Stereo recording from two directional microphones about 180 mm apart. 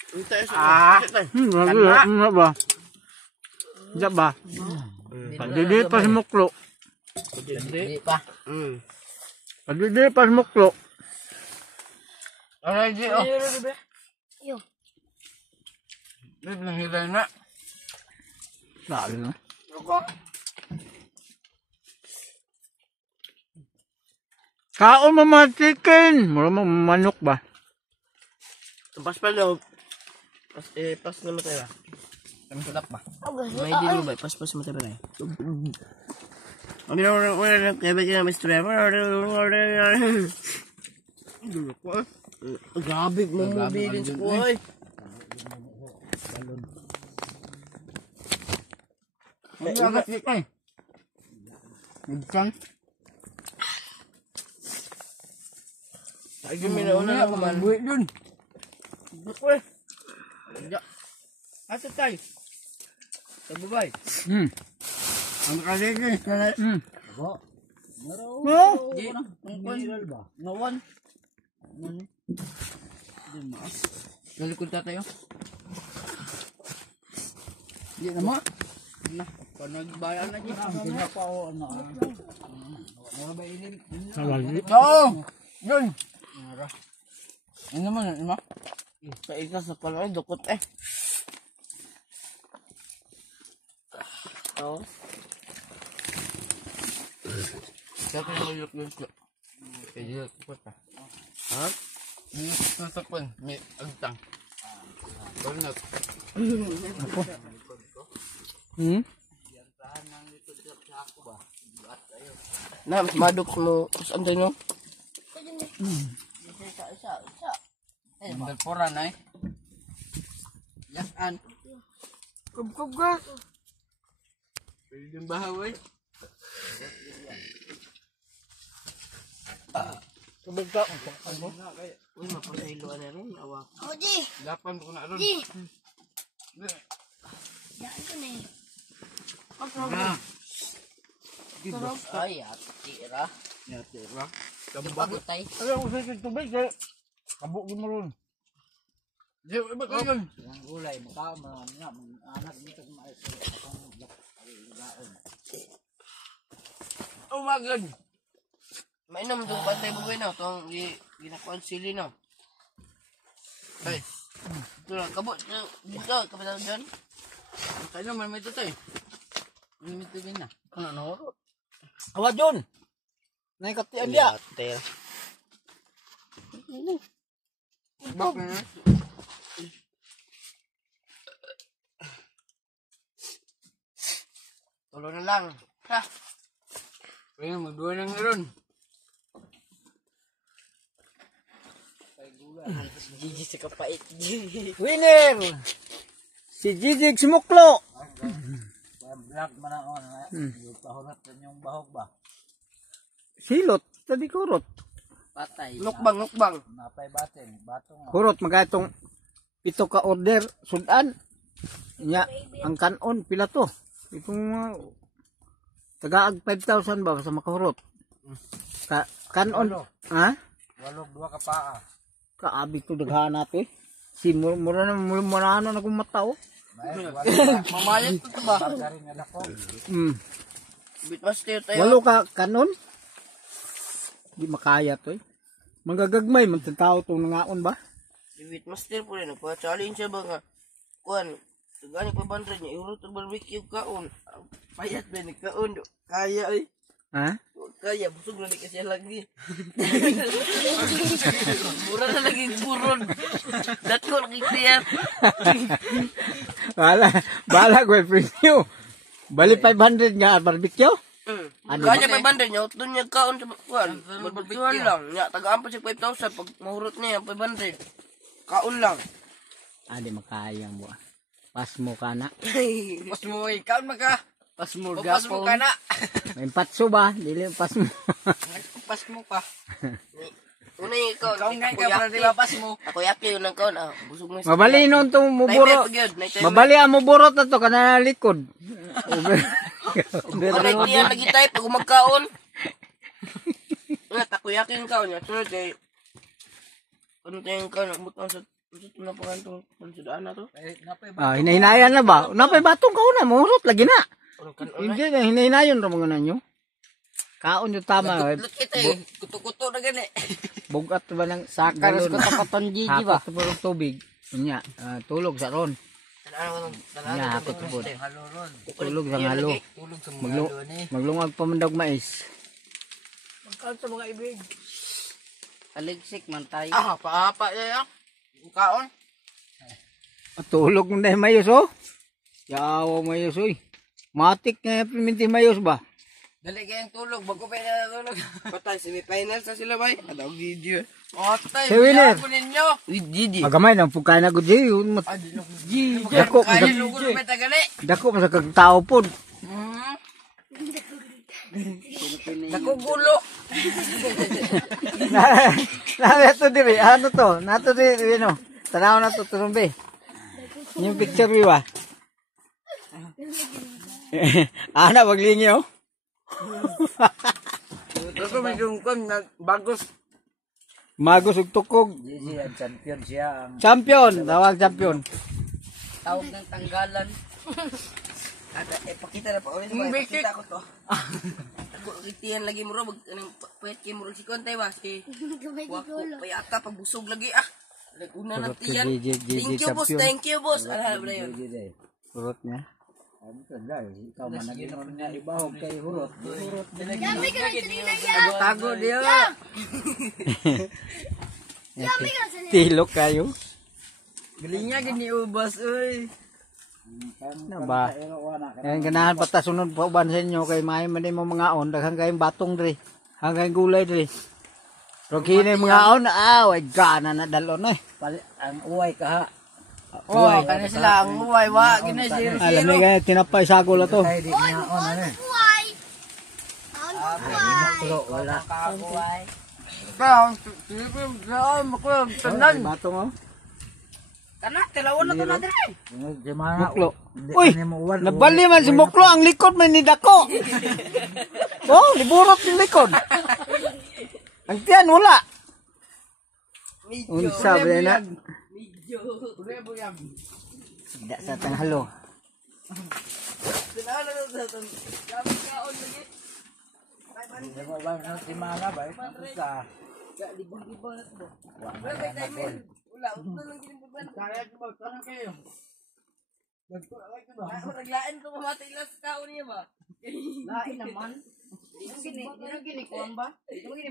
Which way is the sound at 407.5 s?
25° left (ahead or behind).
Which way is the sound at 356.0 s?
20° left (ahead or behind).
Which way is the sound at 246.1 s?
20° right (ahead or behind).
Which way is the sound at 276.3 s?
15° right (ahead or behind).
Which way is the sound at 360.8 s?
35° left (ahead or behind).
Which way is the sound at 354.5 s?
25° left (ahead or behind).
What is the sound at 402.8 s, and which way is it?
Speech, 20° left (ahead or behind).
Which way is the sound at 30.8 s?
10° right (ahead or behind).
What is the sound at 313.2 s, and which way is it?
Speech, 15° right (ahead or behind).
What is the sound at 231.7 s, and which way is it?
Speech, 25° right (ahead or behind).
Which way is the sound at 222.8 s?
30° right (ahead or behind).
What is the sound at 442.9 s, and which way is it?
Speech, 25° right (ahead or behind).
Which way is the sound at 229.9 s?
15° right (ahead or behind).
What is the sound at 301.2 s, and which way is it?
Speech, 20° right (ahead or behind).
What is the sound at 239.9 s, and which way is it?
Speech, 10° left (ahead or behind).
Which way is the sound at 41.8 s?
55° left (ahead or behind).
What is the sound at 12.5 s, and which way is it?
Speech, 5° left (ahead or behind).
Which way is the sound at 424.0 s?
10° right (ahead or behind).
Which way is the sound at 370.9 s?
40° left (ahead or behind).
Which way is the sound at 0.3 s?
35° right (ahead or behind).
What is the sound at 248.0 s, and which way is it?
Speech, 25° right (ahead or behind).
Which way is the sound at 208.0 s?
20° right (ahead or behind).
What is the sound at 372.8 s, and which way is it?
Speech, 10° right (ahead or behind).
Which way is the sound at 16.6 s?
10° left (ahead or behind).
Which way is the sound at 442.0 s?
15° left (ahead or behind).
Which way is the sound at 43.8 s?
55° left (ahead or behind).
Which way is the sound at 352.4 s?
Centre (ahead or behind).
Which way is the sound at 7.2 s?
35° right (ahead or behind).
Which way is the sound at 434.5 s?
50° left (ahead or behind).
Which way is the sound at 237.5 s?
20° right (ahead or behind).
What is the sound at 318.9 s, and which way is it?
Speech, 10° right (ahead or behind).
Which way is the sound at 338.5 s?
35° left (ahead or behind).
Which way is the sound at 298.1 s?
10° right (ahead or behind).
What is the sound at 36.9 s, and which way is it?
Speech, 45° left (ahead or behind).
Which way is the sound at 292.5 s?
5° right (ahead or behind).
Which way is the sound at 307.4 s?
10° right (ahead or behind).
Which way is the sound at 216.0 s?
20° right (ahead or behind).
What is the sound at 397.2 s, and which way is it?
A woman's voice, centre (ahead or behind).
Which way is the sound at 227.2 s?
35° right (ahead or behind).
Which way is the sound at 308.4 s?
15° left (ahead or behind).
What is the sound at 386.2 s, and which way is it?
Speech, 10° left (ahead or behind).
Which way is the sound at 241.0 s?
Centre (ahead or behind).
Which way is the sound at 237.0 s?
40° right (ahead or behind).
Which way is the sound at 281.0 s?
5° left (ahead or behind).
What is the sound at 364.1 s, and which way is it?
Speech, 40° left (ahead or behind).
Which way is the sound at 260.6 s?
30° right (ahead or behind).